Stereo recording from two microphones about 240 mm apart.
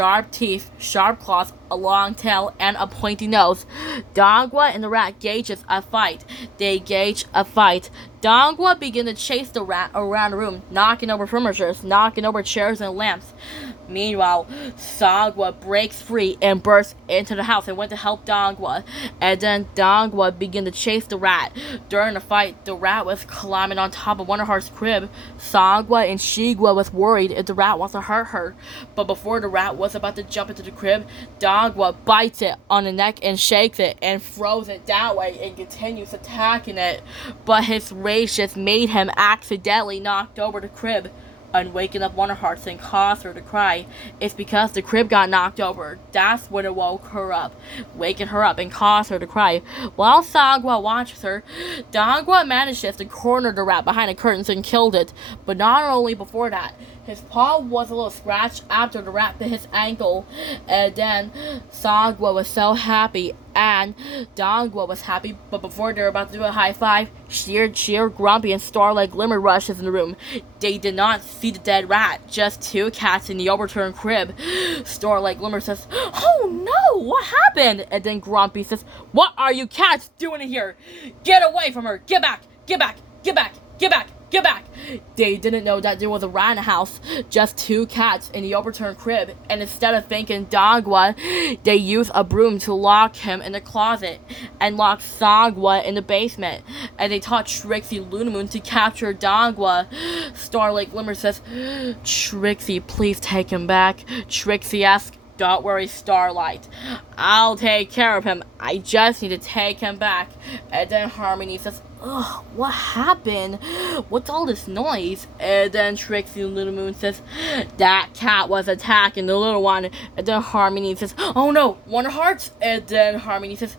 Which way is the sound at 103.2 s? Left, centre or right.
Centre.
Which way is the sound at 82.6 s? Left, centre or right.
Centre.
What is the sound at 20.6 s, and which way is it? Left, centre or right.
A woman's voice, centre.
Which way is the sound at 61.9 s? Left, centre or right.
Centre.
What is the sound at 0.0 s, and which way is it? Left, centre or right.
Speech, centre.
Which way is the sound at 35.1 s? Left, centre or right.
Centre.